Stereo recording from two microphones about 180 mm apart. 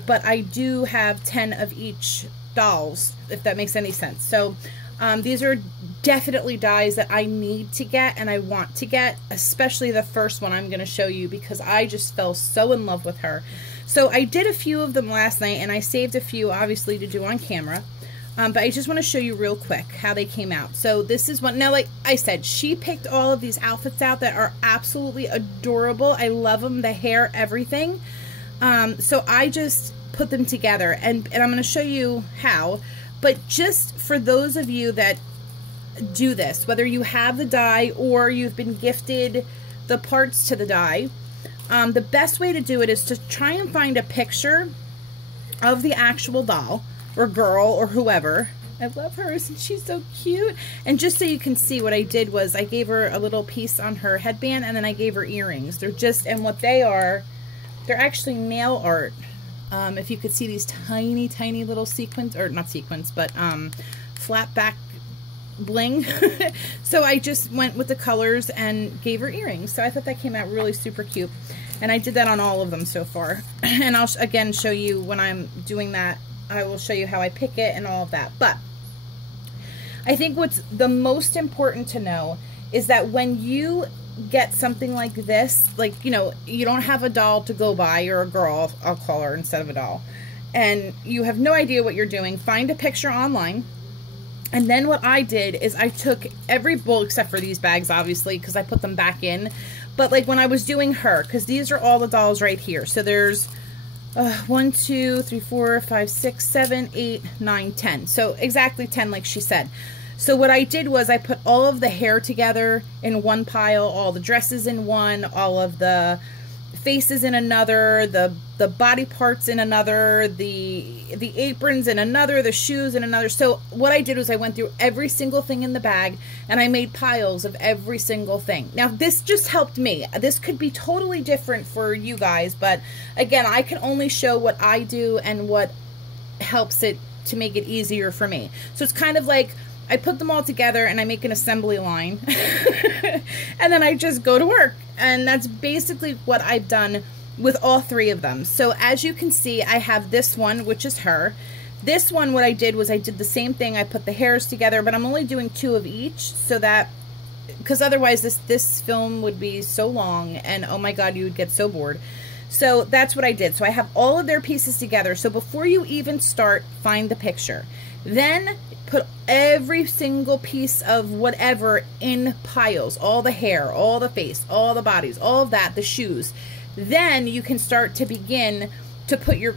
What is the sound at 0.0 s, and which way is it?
A woman's voice, 60° left (ahead or behind).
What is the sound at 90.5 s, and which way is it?
Speech, 55° left (ahead or behind).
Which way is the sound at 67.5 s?
55° left (ahead or behind).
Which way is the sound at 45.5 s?
55° left (ahead or behind).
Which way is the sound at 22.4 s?
50° left (ahead or behind).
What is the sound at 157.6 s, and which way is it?
Speech, 50° left (ahead or behind).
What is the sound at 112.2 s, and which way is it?
Speech, 50° left (ahead or behind).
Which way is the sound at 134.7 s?
55° left (ahead or behind).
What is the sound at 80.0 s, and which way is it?
A woman's voice, 60° left (ahead or behind).